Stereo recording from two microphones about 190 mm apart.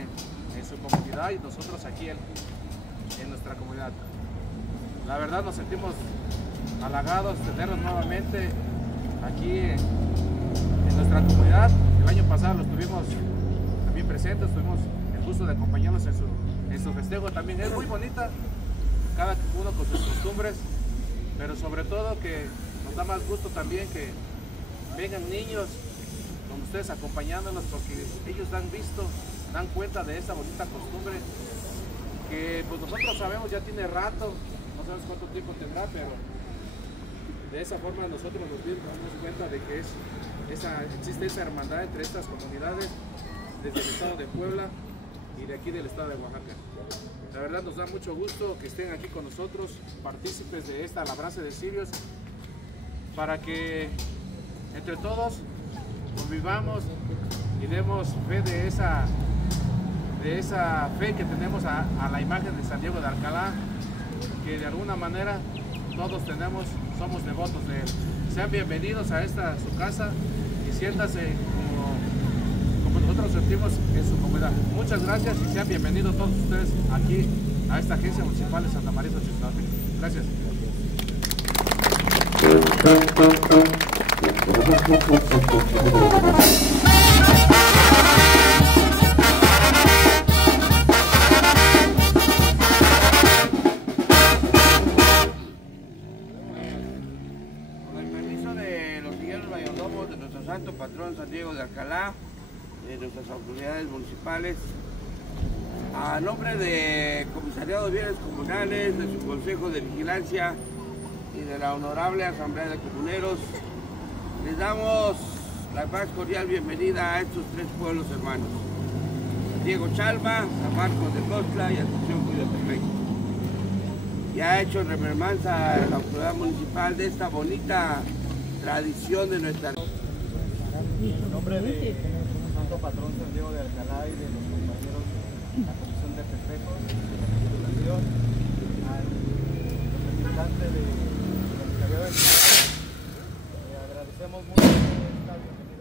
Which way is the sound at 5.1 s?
Centre (ahead or behind).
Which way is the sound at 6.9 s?
Centre (ahead or behind).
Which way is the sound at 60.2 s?
Centre (ahead or behind).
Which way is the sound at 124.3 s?
5° left (ahead or behind).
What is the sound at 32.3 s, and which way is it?
Speech, 5° left (ahead or behind).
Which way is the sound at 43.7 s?
70° left (ahead or behind).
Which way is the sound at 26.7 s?
Centre (ahead or behind).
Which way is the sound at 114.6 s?
5° right (ahead or behind).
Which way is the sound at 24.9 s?
Centre (ahead or behind).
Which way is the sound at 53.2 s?
Centre (ahead or behind).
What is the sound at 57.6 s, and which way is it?
Speech, centre (ahead or behind).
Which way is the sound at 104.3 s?
10° left (ahead or behind).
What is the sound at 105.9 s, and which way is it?
Speech, 15° left (ahead or behind).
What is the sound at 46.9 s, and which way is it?
Speech, 60° left (ahead or behind).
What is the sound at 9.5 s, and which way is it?
Speech, 5° right (ahead or behind).